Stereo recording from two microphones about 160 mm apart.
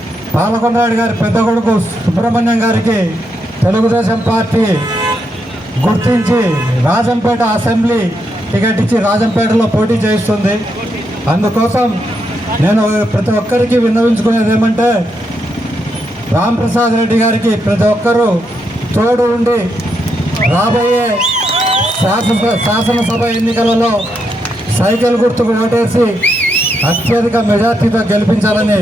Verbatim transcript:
పాలకొండరాయుడు గారి పెద్ద కొడుకు సుబ్రహ్మణ్యం గారికి తెలుగుదేశం పార్టీ గుర్తించి రాజంపేట అసెంబ్లీ టికెట్ ఇచ్చి రాజంపేటలో పోటీ చేయిస్తుంది. అందుకోసం నేను ప్రతి ఒక్కరికి విన్నవించుకునేది ఏమంటే, రాంప్రసాద్ రెడ్డి గారికి ప్రతి ఒక్కరూ తోడు ఉండి రాబోయే శాసన శాసనసభ ఎన్నికలలో సైకిల్ గుర్తుకు ఓటేసి అత్యధిక మెజార్టీతో గెలిపించాలని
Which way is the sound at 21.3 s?
45° right (ahead or behind).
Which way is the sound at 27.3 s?
15° right (ahead or behind).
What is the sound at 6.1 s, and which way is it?
A man's voice, 15° right (ahead or behind).